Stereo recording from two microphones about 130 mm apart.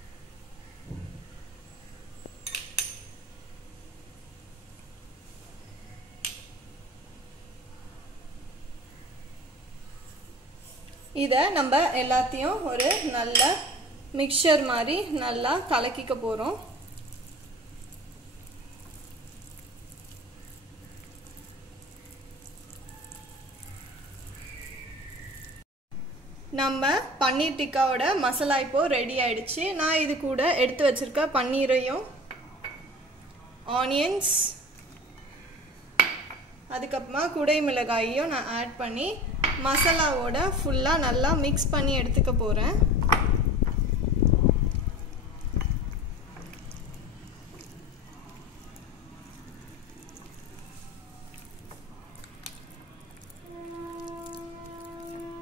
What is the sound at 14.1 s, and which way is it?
A woman's voice, 45° right (ahead or behind).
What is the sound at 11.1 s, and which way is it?
A woman's voice, 45° right (ahead or behind).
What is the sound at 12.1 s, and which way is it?
Dishes, 15° right (ahead or behind).